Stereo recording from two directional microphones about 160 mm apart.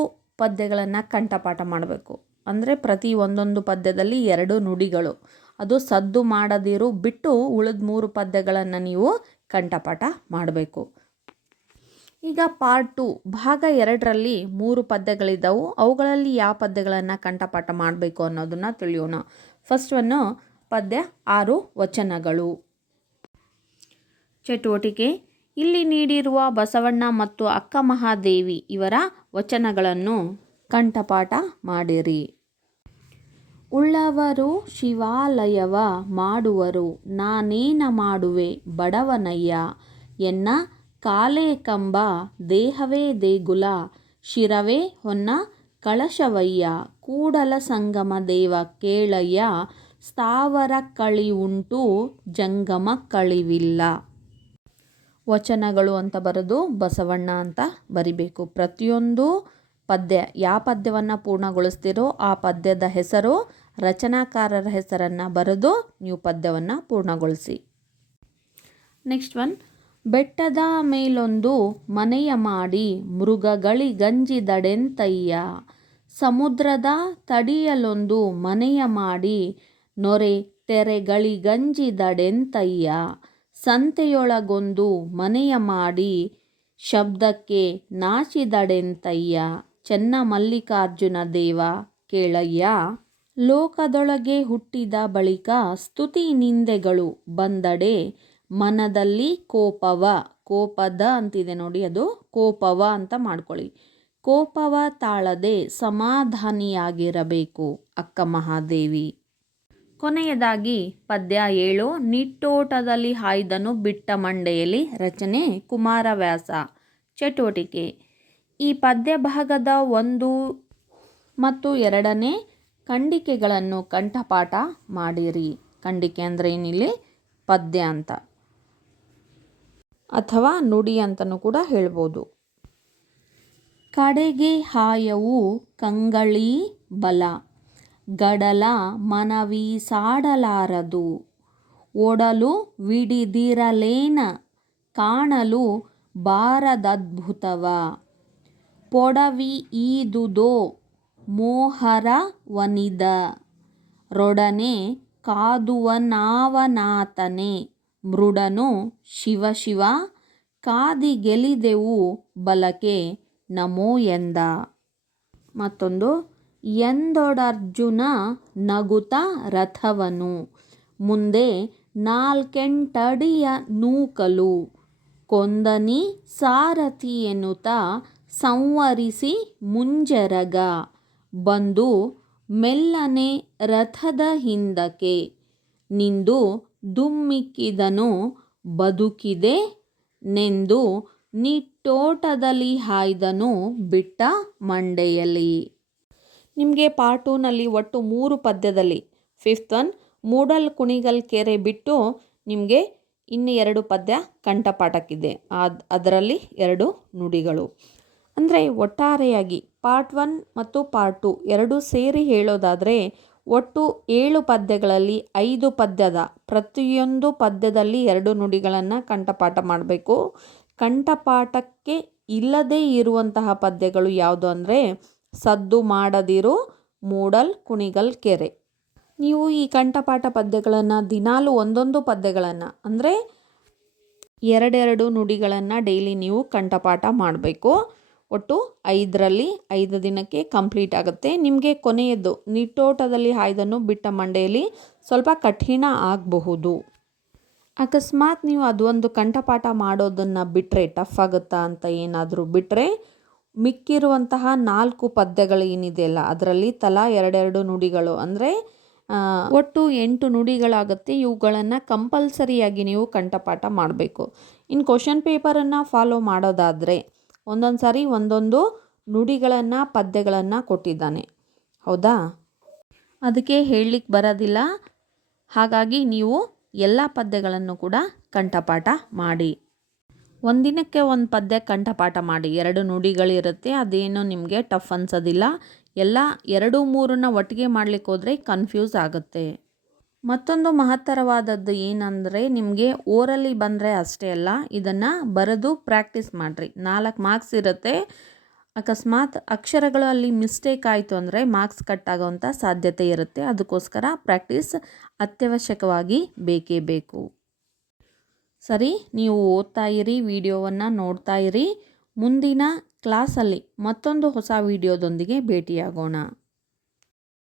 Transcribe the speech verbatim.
ಪದ್ಯಗಳನ್ನು ಕಂಠಪಾಠ ಮಾಡಬೇಕು. ಅಂದರೆ ಪ್ರತಿ ಒಂದೊಂದು ಪದ್ಯದಲ್ಲಿ ಎರಡು ನುಡಿಗಳು, ಅದು ಸದ್ದು ಮಾಡದಿರು ಬಿಟ್ಟು ಉಳಿದ ಮೂರು ಪದ್ಯಗಳನ್ನು ನೀವು ಕಂಠಪಾಠ ಮಾಡಬೇಕು. ಈಗ ಪಾರ್ಟ್ ಟು ಭಾಗ ಎರಡರಲ್ಲಿ ಮೂರು ಪದ್ಯಗಳಿದ್ದವು. ಅವುಗಳಲ್ಲಿ ಯಾವ ಪದ್ಯಗಳನ್ನು ಕಂಠಪಾಠ ಮಾಡಬೇಕು ಅನ್ನೋದನ್ನು ತಿಳಿಯೋಣ. ಫಸ್ಟ್ ಒನ್ನು ಪದ್ಯ ಆರು ವಚನಗಳು. ಚಟುವಟಿಕೆ: ಇಲ್ಲಿ ನೀಡಿರುವ ಬಸವಣ್ಣ ಮತ್ತು ಅಕ್ಕ ಮಹಾದೇವಿ ಇವರ ವಚನಗಳನ್ನು ಕಂಠಪಾಠ ಮಾಡಿರಿ. ಉಳ್ಳವರು ಶಿವಾಲಯವ ಮಾಡುವರು, ನಾನೇನ ಮಾಡುವೆ ಬಡವನಯ್ಯ. ಎನ್ನ ಕಾಲೇ ಕಂಬ, ದೇಹವೇ ದೇಗುಲ, ಶಿರವೇ ಹೊನ್ನ ಕಳಶವಯ್ಯ. ಕೂಡಲ ಸಂಗಮ ದೇವ ಕೇಳಯ್ಯ, ಸ್ಥಾವರ ಕಳಿವುಂಟು ಜಂಗಮ ಕಳಿವಿಲ್ಲ. ವಚನಗಳು ಅಂತ ಬರೆದು ಬಸವಣ್ಣ ಅಂತ ಬರಿಬೇಕು. ಪ್ರತಿಯೊಂದು ಪದ್ಯ ಯಾವ ಪದ್ಯವನ್ನು ಪೂರ್ಣಗೊಳಿಸ್ತೀರೋ ಆ ಪದ್ಯದ ಹೆಸರು, ರಚನಾಕಾರರ ಹೆಸರನ್ನು ಬರೆದು ನೀವು ಪದ್ಯವನ್ನು ಪೂರ್ಣಗೊಳಿಸಿ. ನೆಕ್ಸ್ಟ್ ಒನ್, ಬೆಟ್ಟದ ಮೇಲೊಂದು ಮನೆಯ ಮಾಡಿ, ಮೃಗಗಳಿಗಂಜಿದಡೆಂತಯ್ಯ. ಸಮುದ್ರದ ತಡಿಯಲೊಂದು ಮನೆಯ ಮಾಡಿ, ನೊರೆ ತೆರೆಗಳಿಗಂಜಿದಡೆಂತಯ್ಯ. ಸಂತೆಯೊಳಗೊಂದು ಮನೆಯ ಮಾಡಿ, ಶಬ್ದಕ್ಕೆ ನಾಚಿದಡೆಂತಯ್ಯ. ಚೆನ್ನ ಮಲ್ಲಿಕಾರ್ಜುನ ದೇವ ಕೇಳಯ್ಯ. ಲೋಕದೊಳಗೆ ಹುಟ್ಟಿದ ಬಳಿಕ ಸ್ತುತಿ ನಿಂದೆಗಳು ಬಂದಡೆ, ಮನದಲ್ಲಿ ಕೋಪವ, ಕೋಪದ ಅಂತಿದೆ ನೋಡಿ, ಅದು ಕೋಪವ ಅಂತ ಮಾಡ್ಕೊಳ್ಳಿ. ಕೋಪವ ತಾಳದೆ ಸಮಾಧಾನಿಯಾಗಿರಬೇಕು ಅಕ್ಕ ಮಹಾದೇವಿ. ಕೊನೆಯದಾಗಿ ಪದ್ಯ ಏಳು, ನಿಟ್ಟೋಟದಲ್ಲಿ ಹಾಯ್ದನು ಬಿಟ್ಟ ಮಂಡೆಯಲ್ಲಿ. ರಚನೆ ಕುಮಾರವ್ಯಾಸ. ಚಟುವಟಿಕೆ: ಈ ಪದ್ಯ ಭಾಗದ ಒಂದು ಮತ್ತು ಎರಡನೇ ಖಂಡಿಕೆಗಳನ್ನು ಕಂಠಪಾಠ ಮಾಡಿರಿ. ಖಂಡಿಕೆ ಅಂದರೆ ಏನಿಲ್ಲಿ ಪದ್ಯ ಅಂತ ಅಥವಾ ನುಡಿ ಅಂತಲೂ ಕೂಡ ಹೇಳ್ಬೋದು. ಕಡೆಗೆ ಹಾಯವು ಕಂಗಳಿ ಬಲ, ಗಡಲ ಮನವಿ ಸಾಡಲಾರದು. ಓಡಲು ವಿಡಿದಿರಲೇನ, ಕಾಣಲು ಬಾರದದ್ಭುತವ. ಪೊಡವಿ ಈದುದೋ ಮೋಹರ ವನಿದ, ರೊಡನೆ ಕಾದುವನಾವನಾತನೆ. ಮೃಡನು ಶಿವ ಶಿವ ಕಾದಿ ಗೆಲಿದೆವು ಬಲಕೆ ನಮೋ ಎಂದ. ಮತ್ತೊಂದು ಎಂದೊಡರ್ಜುನ ನಗುತ ರಥವನು, ಮುಂದೆ ನಾಲ್ಕೆಂಟಡಿಯ ನೂಕಲು, ಕೊಂದನಿ ಸಾರಥಿ ಎನ್ನುತ್ತ ಸಂವರಿಸಿ ಮುಂಜರಗ, ಬಂದು ಮೆಲ್ಲನೆ ರಥದ ಹಿಂದಕ್ಕೆ, ನಿಂದು ದುಮ್ಮಿಕ್ಕಿದನು ಬದುಕಿದೆ ನೆಂದು, ನಿಟ್ಟೋಟದಲ್ಲಿ ಹಾಯ್ದನು ಬಿಟ್ಟ ಮಂಡೆಯಲ್ಲಿ. ನಿಮಗೆ ಪಾರ್ಟ್ ಟೂನಲ್ಲಿ ಒಟ್ಟು ಮೂರು ಪದ್ಯದಲ್ಲಿ ಫಿಫ್ತ್ ಒನ್ ಮೂಡಲ್ ಕುಣಿಗಲ್ ಕೆರೆ ಬಿಟ್ಟು ನಿಮಗೆ ಇನ್ನು ಎರಡು ಪದ್ಯ ಕಂಠಪಾಠಕ್ಕಿದೆ. ಅದು ಅದರಲ್ಲಿ ಎರಡು ನುಡಿಗಳು. ಅಂದರೆ ಒಟ್ಟಾರೆಯಾಗಿ ಪಾರ್ಟ್ ಒನ್ ಮತ್ತು ಪಾರ್ಟ್ ಟು ಎರಡು ಸೇರಿ ಹೇಳೋದಾದರೆ ಒಟ್ಟು ಏಳು ಪದ್ಯಗಳಲ್ಲಿ ಐದು ಪದ್ಯದ ಪ್ರತಿಯೊಂದು ಪದ್ಯದಲ್ಲಿ ಎರಡು ನುಡಿಗಳನ್ನು ಕಂಠಪಾಠ ಮಾಡಬೇಕು. ಕಂಠಪಾಠಕ್ಕೆ ಇಲ್ಲದೇ ಇರುವಂತಹ ಪದ್ಯಗಳು ಯಾವುದು ಅಂದರೆ ಸದ್ದು ಮಾಡದಿರು, ಮೂಡಲ್ ಕುಣಿಗಲ್ ಕೆರೆ. ನೀವು ಈ ಕಂಠಪಾಠ ಪದ್ಯಗಳನ್ನು ದಿನಾಲು ಒಂದೊಂದು ಪದ್ಯಗಳನ್ನು ಅಂದರೆ ಎರಡೆರಡು ನುಡಿಗಳನ್ನು ಡೈಲಿ ನೀವು ಕಂಠಪಾಠ ಮಾಡಬೇಕು. ಒಟ್ಟು ಐದರಲ್ಲಿ ಐದು ದಿನಕ್ಕೆ ಕಂಪ್ಲೀಟ್ ಆಗುತ್ತೆ. ನಿಮಗೆ ಕೊನೆಯದ್ದು ನಿಟ್ಟೋಟದಲ್ಲಿ ಹಾಯ್ದನ್ನು ಬಿಟ್ಟ ಮಂಡೆಯಲ್ಲಿ ಸ್ವಲ್ಪ ಕಠಿಣ ಆಗಬಹುದು. ಅಕಸ್ಮಾತ್ ನೀವು ಅದೊಂದು ಕಂಠಪಾಠ ಮಾಡೋದನ್ನು ಬಿಟ್ಟರೆ ಟಫ್ ಆಗುತ್ತಾ ಅಂತ ಏನಾದರೂ ಬಿಟ್ಟರೆ ಮಿಕ್ಕಿರುವಂತಹ ನಾಲ್ಕು ಪದ್ಯಗಳು ಏನಿದೆಯಲ್ಲ ಅದರಲ್ಲಿ ತಲಾ ಎರಡೆರಡು ನುಡಿಗಳು ಅಂದರೆ ಒಟ್ಟು ಎಂಟು ನುಡಿಗಳಾಗುತ್ತೆ. ಇವುಗಳನ್ನು ಕಂಪಲ್ಸರಿಯಾಗಿ ನೀವು ಕಂಠಪಾಠ ಮಾಡಬೇಕು. ಇನ್ನು ಕ್ವಶನ್ ಪೇಪರನ್ನು ಫಾಲೋ ಮಾಡೋದಾದರೆ ಒಂದೊಂದು ಸಾರಿ ಒಂದೊಂದು ನುಡಿಗಳನ್ನು ಪದ್ಯಗಳನ್ನು ಕೊಟ್ಟಿದ್ದಾನೆ, ಹೌದಾ? ಅದಕ್ಕೆ ಹೇಳಲಿಕ್ಕೆ ಬರೋದಿಲ್ಲ. ಹಾಗಾಗಿ ನೀವು ಎಲ್ಲ ಪದ್ಯಗಳನ್ನು ಕೂಡ ಕಂಠಪಾಠ ಮಾಡಿ. ಒಂದಿನಕ್ಕೆ ಒಂದು ಪದ್ಯ ಕಂಠಪಾಠ ಮಾಡಿ. ಎರಡು ನುಡಿಗಳಿರುತ್ತೆ, ಅದೇನು ನಿಮಗೆ ಟಫ್ ಅನ್ಸೋದಿಲ್ಲ. ಎಲ್ಲ ಎರಡು ಮೂರನ್ನ ಒಟ್ಟಿಗೆ ಮಾಡಲಿಕ್ಕೆ ಹೋದರೆ ಕನ್ಫ್ಯೂಸ್ ಆಗುತ್ತೆ. ಮತ್ತೊಂದು ಮಹತ್ತರವಾದದ್ದು ಏನಂದರೆ ನಿಮಗೆ ಓರಲ್ಲಿ ಬಂದರೆ ಅಷ್ಟೇ ಅಲ್ಲ, ಇದನ್ನು ಬರೆದು ಪ್ರಾಕ್ಟೀಸ್ ಮಾಡಿರಿ. ನಾಲ್ಕು ಮಾರ್ಕ್ಸ್ ಇರುತ್ತೆ. ಅಕಸ್ಮಾತ್ ಅಕ್ಷರಗಳು ಅಲ್ಲಿ ಮಿಸ್ಟೇಕ್ ಆಯಿತು ಅಂದರೆ ಮಾರ್ಕ್ಸ್ ಕಟ್ ಆಗೋವಂಥ ಸಾಧ್ಯತೆ ಇರುತ್ತೆ. ಅದಕ್ಕೋಸ್ಕರ ಪ್ರಾಕ್ಟೀಸ್ ಅತ್ಯವಶ್ಯಕವಾಗಿ ಬೇಕೇ ಬೇಕು. ಸರಿ, ನೀವು ಓದ್ತಾ ಇರಿ, ವಿಡಿಯೋವನ್ನು ನೋಡ್ತಾ ಇರಿ. ಮುಂದಿನ ಕ್ಲಾಸಲ್ಲಿ ಮತ್ತೊಂದು ಹೊಸ ವಿಡಿಯೋದೊಂದಿಗೆ ಭೇಟಿಯಾಗೋಣ.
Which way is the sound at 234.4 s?
45° right (ahead or behind).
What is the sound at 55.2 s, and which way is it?
A woman's voice, 40° right (ahead or behind).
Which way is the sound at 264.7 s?
35° right (ahead or behind).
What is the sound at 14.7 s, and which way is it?
A woman's voice, 40° right (ahead or behind).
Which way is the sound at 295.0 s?
40° right (ahead or behind).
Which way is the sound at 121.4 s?
30° right (ahead or behind).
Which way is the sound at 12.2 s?
20° right (ahead or behind).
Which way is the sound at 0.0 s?
30° right (ahead or behind).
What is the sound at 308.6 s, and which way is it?
A woman's voice, 35° right (ahead or behind).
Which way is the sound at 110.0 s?
5° left (ahead or behind).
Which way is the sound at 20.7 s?
20° right (ahead or behind).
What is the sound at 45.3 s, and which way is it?
A woman's voice, 35° right (ahead or behind).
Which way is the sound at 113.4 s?
10° left (ahead or behind).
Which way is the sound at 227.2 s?
40° right (ahead or behind).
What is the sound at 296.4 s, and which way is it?
A woman's voice, 40° right (ahead or behind).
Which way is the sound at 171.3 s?
30° right (ahead or behind).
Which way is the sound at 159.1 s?
30° right (ahead or behind).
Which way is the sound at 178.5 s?
10° right (ahead or behind).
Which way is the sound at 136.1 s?
35° right (ahead or behind).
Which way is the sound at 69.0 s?
5° right (ahead or behind).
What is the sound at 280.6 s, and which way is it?
Speech, 45° right (ahead or behind).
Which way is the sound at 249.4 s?
45° right (ahead or behind).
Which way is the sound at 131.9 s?
30° right (ahead or behind).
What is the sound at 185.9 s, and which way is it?
Speech, 15° right (ahead or behind).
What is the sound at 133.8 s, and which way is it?
Speech, 30° right (ahead or behind).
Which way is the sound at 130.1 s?
40° right (ahead or behind).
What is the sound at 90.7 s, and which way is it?
Speech, 30° right (ahead or behind).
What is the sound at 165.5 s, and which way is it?
A woman's voice, 25° right (ahead or behind).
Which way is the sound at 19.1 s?
30° right (ahead or behind).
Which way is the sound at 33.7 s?
25° right (ahead or behind).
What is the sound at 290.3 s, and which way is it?
A woman's voice, 35° right (ahead or behind).